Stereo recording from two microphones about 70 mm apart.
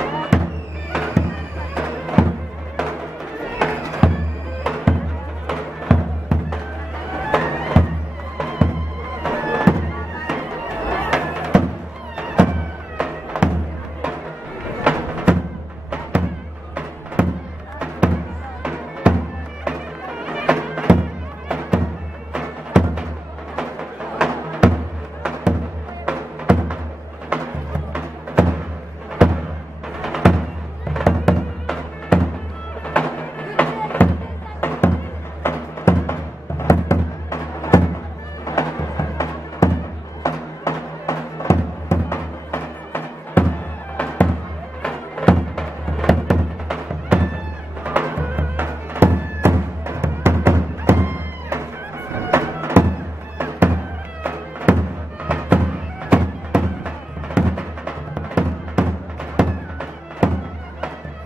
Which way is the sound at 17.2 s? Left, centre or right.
Centre.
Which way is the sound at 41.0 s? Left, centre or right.
Left.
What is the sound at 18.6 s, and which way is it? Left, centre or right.
Music, centre.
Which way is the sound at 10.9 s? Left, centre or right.
Centre.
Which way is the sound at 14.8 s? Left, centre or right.
Centre.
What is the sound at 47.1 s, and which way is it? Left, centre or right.
Music, centre.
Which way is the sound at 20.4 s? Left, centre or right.
Centre.